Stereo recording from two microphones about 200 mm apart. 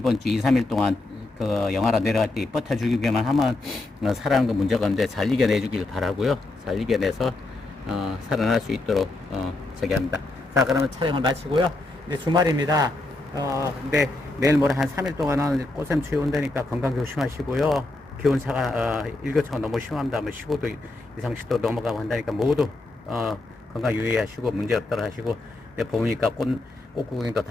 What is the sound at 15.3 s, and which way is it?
Speech, 15° right (ahead or behind).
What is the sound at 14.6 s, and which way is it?
Speech, centre (ahead or behind).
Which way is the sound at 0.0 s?
Centre (ahead or behind).